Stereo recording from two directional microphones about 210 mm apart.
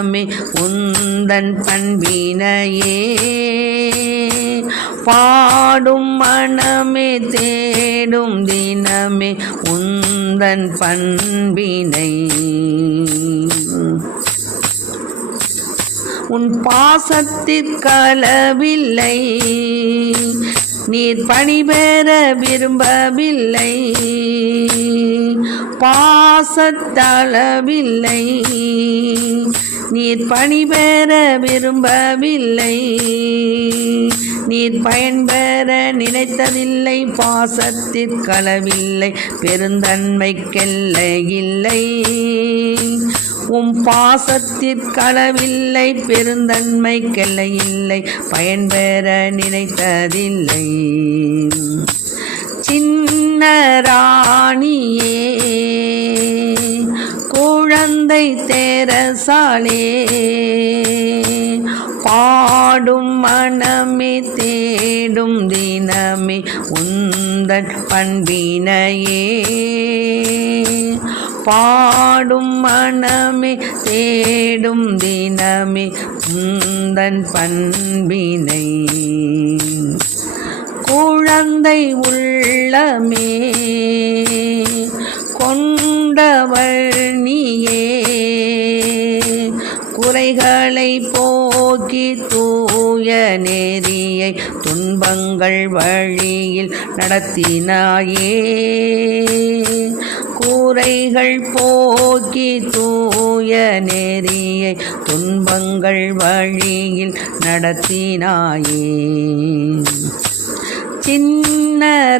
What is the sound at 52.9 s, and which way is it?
Music, 30° right (ahead or behind).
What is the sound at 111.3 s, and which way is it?
Music, 30° right (ahead or behind).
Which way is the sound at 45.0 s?
45° right (ahead or behind).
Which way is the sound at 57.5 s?
45° right (ahead or behind).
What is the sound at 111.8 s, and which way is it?
Music, 40° right (ahead or behind).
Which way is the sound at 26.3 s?
45° right (ahead or behind).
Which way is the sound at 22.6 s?
45° right (ahead or behind).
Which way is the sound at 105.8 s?
45° right (ahead or behind).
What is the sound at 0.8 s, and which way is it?
Music, 40° right (ahead or behind).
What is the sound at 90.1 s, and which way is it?
Music, 45° right (ahead or behind).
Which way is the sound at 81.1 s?
45° right (ahead or behind).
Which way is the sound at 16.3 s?
40° right (ahead or behind).